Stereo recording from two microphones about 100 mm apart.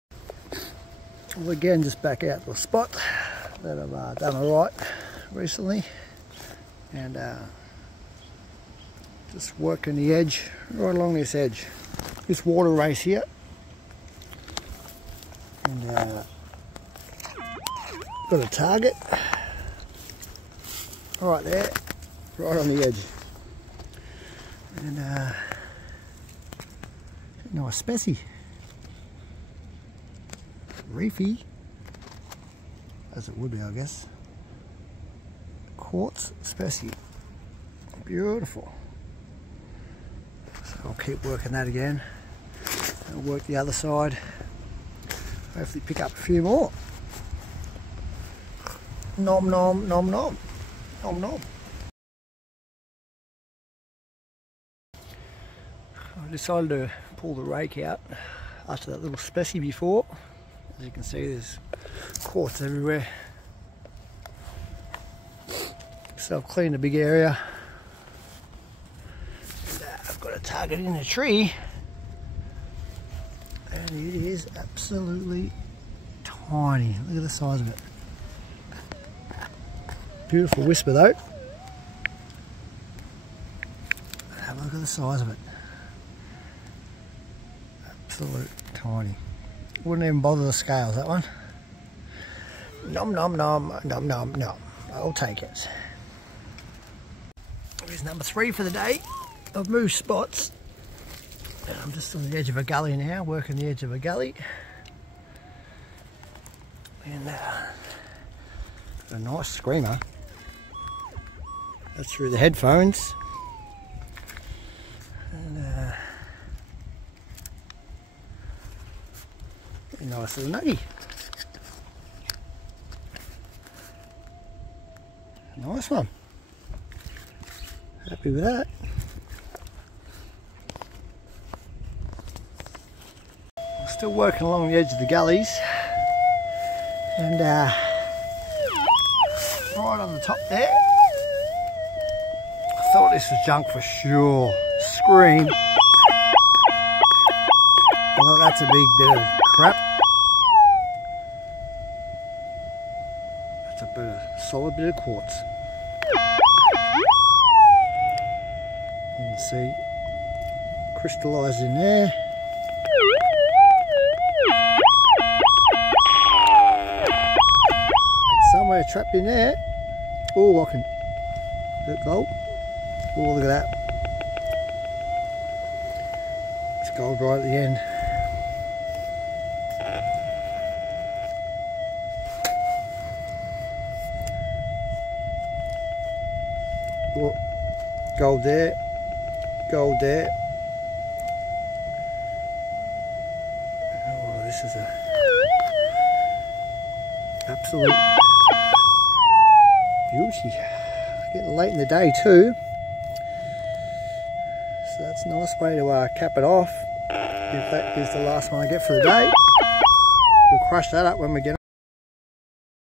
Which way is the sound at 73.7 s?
35° right (ahead or behind).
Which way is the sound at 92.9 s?
20° right (ahead or behind).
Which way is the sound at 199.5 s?
Centre (ahead or behind).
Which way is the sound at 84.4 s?
35° right (ahead or behind).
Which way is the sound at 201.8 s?
50° right (ahead or behind).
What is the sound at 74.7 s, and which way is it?
Speech, 55° right (ahead or behind).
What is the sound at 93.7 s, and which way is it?
Speech, 40° right (ahead or behind).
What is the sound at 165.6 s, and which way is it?
Siren, 20° left (ahead or behind).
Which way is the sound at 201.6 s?
35° right (ahead or behind).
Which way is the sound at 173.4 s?
30° right (ahead or behind).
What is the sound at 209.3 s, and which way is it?
Car alarm, 40° left (ahead or behind).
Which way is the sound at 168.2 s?
5° left (ahead or behind).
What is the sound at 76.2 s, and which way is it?
Speech, 20° right (ahead or behind).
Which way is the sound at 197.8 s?
45° left (ahead or behind).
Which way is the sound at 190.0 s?
10° right (ahead or behind).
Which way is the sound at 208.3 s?
25° right (ahead or behind).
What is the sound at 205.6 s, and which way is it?
Speech, 25° right (ahead or behind).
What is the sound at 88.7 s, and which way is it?
Speech, 35° right (ahead or behind).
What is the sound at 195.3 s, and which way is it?
Theremin, 45° left (ahead or behind).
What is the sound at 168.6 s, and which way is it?
Speech, 40° right (ahead or behind).